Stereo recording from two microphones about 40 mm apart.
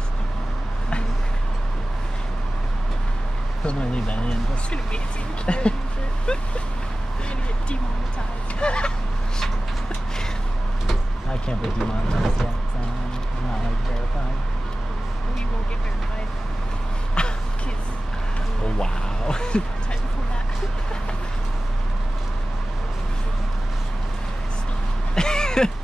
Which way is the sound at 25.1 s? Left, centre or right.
Centre.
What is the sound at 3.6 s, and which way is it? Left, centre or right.
Speech, left.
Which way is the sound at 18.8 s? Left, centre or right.
Centre.